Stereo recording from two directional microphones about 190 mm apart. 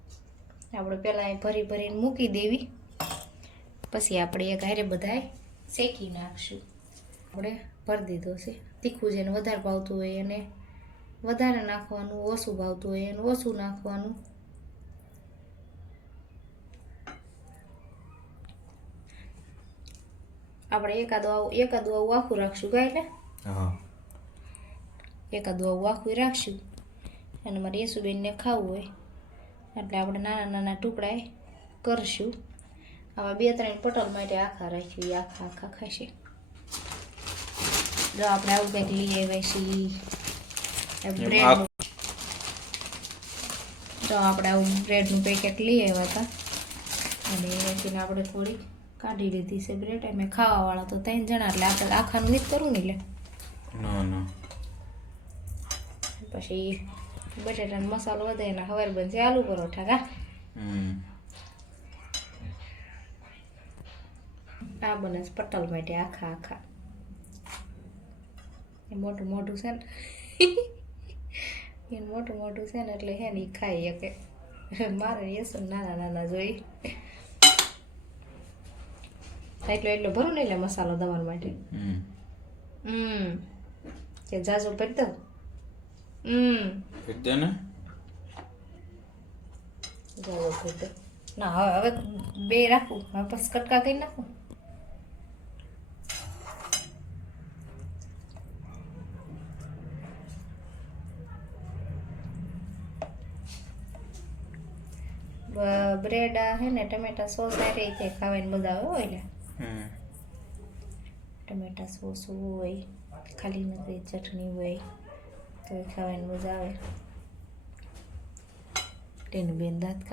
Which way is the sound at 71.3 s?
55° right (ahead or behind).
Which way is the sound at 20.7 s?
60° right (ahead or behind).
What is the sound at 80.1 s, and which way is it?
A woman's voice, 45° right (ahead or behind).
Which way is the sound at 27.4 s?
50° right (ahead or behind).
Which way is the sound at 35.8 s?
55° right (ahead or behind).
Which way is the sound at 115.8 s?
45° right (ahead or behind).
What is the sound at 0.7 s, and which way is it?
A woman's voice, 50° right (ahead or behind).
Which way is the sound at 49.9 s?
55° right (ahead or behind).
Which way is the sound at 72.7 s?
55° right (ahead or behind).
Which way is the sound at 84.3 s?
45° right (ahead or behind).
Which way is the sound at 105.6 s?
45° right (ahead or behind).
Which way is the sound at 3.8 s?
40° right (ahead or behind).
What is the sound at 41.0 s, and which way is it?
Cutlery, 55° right (ahead or behind).